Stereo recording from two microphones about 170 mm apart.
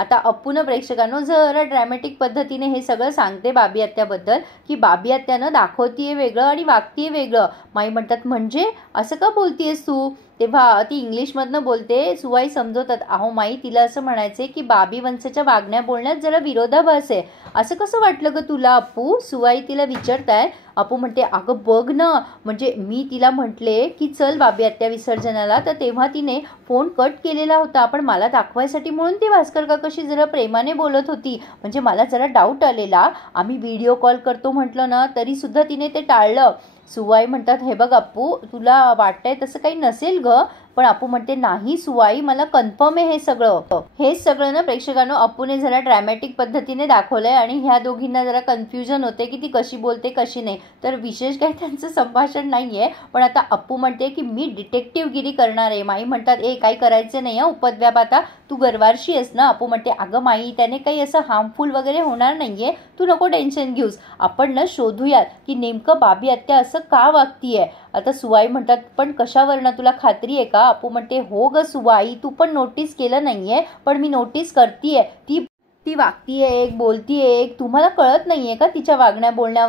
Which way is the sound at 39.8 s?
25° left (ahead or behind).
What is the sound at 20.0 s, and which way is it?
A woman's voice, 25° left (ahead or behind).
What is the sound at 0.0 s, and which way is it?
A woman's voice, 25° left (ahead or behind).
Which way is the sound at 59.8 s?
25° left (ahead or behind).